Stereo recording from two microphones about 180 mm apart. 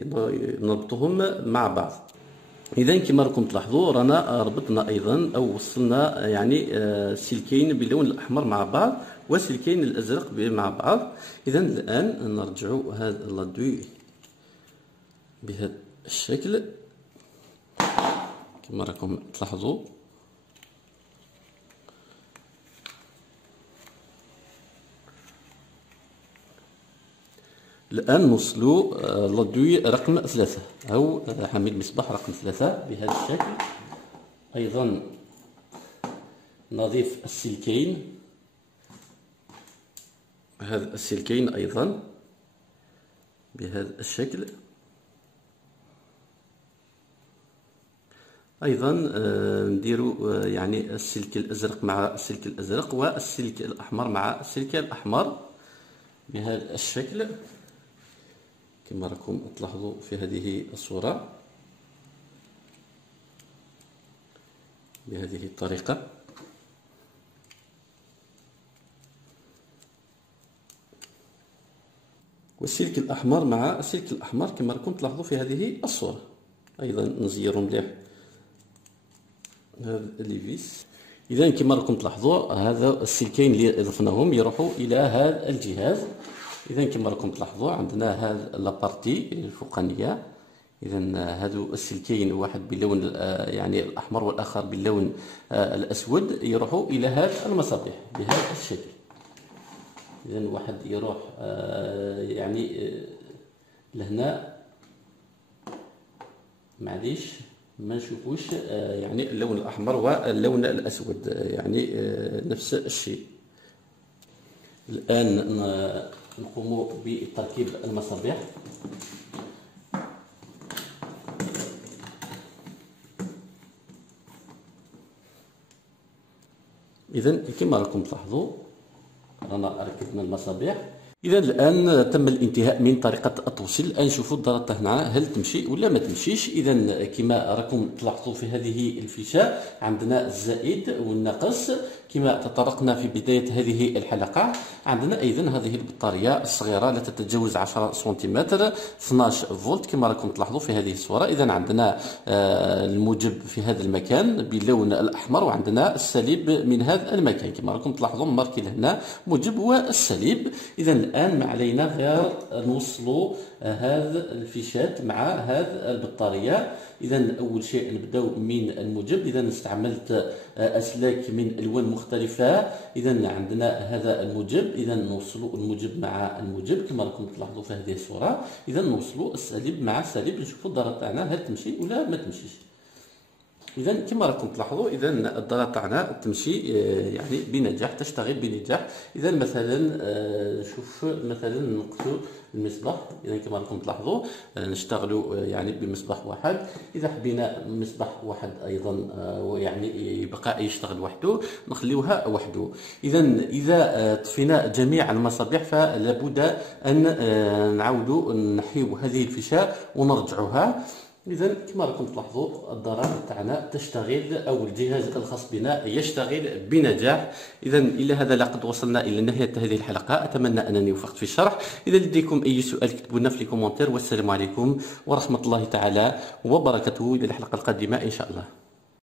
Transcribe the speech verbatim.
نربطهم مع بعض. اذا كما راكم تلاحظوا رانا ربطنا ايضا او وصلنا يعني سلكين باللون الاحمر مع بعض وسلكين الازرق مع بعض. اذا الان نرجعوا هذا لادوي بهذا الشكل كما راكم تلاحظوا. الآن نوصلوا لادوي رقم ثلاثة أو حامل مصباح رقم ثلاثة بهذا الشكل. أيضا نضيف السلكين، هذا السلكين أيضا بهذا الشكل. أيضا نديروا يعني السلك الأزرق مع السلك الأزرق والسلك الأحمر مع السلك الأحمر بهذا الشكل كما راكم تلاحظوا في هذه الصورة بهذه الطريقة. والسلك الأحمر مع السلك الأحمر كما راكم تلاحظوا في هذه الصورة. أيضا نزيروا مليح هذا الليفيس. إذا كما راكم تلاحظوا هذا السلكين اللي اضفناهم يروحوا إلى هذا الجهاز. إذا كما راكم تلاحظوا عندنا هذا لابارتي الفوقانية. إذا هذو السلكين واحد باللون يعني الأحمر والآخر باللون الأسود يروحوا إلى هذا المصابيح بهذا الشكل. إذا واحد يروح يعني لهنا معليش ما نشوفوش يعني اللون الأحمر واللون الأسود يعني نفس الشيء. الآن نقوم بتركيب المصابيح. إذا كما راكم تلاحظوا رانا ركبنا المصابيح. إذا الآن تم الانتهاء من طريقة التوصيل. الآن نشوفوا الضغطة هنا هل تمشي ولا ما تمشيش. إذا كما راكم تلاحظوا في هذه الفيشة عندنا الزائد والناقص كما تطرقنا في بداية هذه الحلقة. عندنا أيضا هذه البطارية الصغيرة لا تتجاوز عشرة سنتيمتر اثناش فولت كما راكم تلاحظوا في هذه الصورة. إذا عندنا الموجب في هذا المكان باللون الأحمر وعندنا السالب من هذا المكان كما راكم تلاحظوا ماركي هنا موجب والسالب. إذا الآن ما علينا غير نوصلوا هذا الفيشات مع هذه البطارية. إذا أول شيء نبداو من الموجب. إذا استعملت أسلاك من ألوان مختلفة. إذا عندنا هذا الموجب. إذا نوصلوا الموجب مع الموجب كما راكم تلاحظوا في هذه الصورة. إذا نوصلوا السالب مع السالب نشوفوا الضغط تاعنا هل تمشي ولا ما تمشيش. إذا كما راكم تلاحظوا إذا الضغط تاعنا تمشي يعني بنجاح تشتغل بنجاح. إذا مثلا نشوف مثلا نقصوا المصباح. إذا كما راكم تلاحظوا نشتغلوا يعني بمصباح واحد. إذا حبينا مصباح واحد أيضا يعني يبقى يشتغل وحده نخليوها وحده. إذا إذا طفينا جميع المصابيح فلا بد أن نعاودوا نحيو هذه الفيشة ونرجعوها. إذا كما راكم تلاحظوا الضرائب تاعنا تشتغل أو الجهاز الخاص بنا يشتغل بنجاح. إذا إلى هذا لقد وصلنا إلى نهاية هذه الحلقة. أتمنى أنني وفقت في الشرح. إذا لديكم أي سؤال كتبوا لنا في الكومنتير. والسلام عليكم ورحمة الله تعالى وبركاته. إلى الحلقة القادمة إن شاء الله.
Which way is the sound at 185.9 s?
20° left (ahead or behind).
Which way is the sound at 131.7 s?
20° left (ahead or behind).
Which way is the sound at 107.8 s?
30° left (ahead or behind).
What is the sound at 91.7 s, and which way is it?
Speech, 20° left (ahead or behind).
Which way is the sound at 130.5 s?
40° left (ahead or behind).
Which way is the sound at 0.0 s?
10° left (ahead or behind).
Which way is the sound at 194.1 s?
5° left (ahead or behind).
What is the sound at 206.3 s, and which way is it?
Speech, 25° left (ahead or behind).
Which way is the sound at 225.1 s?
30° left (ahead or behind).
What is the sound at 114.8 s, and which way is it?
A man's voice, 25° left (ahead or behind).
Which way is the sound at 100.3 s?
30° left (ahead or behind).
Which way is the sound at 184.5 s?
5° left (ahead or behind).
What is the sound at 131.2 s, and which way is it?
A man's voice, 5° left (ahead or behind).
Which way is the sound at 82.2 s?
50° left (ahead or behind).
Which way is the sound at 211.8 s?
15° left (ahead or behind).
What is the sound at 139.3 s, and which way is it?
Speech, 40° left (ahead or behind).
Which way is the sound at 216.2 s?
5° right (ahead or behind).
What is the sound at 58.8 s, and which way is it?
Speech, 20° left (ahead or behind).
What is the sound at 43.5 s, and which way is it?
Speech, 10° left (ahead or behind).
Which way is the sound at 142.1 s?
35° left (ahead or behind).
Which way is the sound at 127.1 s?
25° left (ahead or behind).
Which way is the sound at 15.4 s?
25° left (ahead or behind).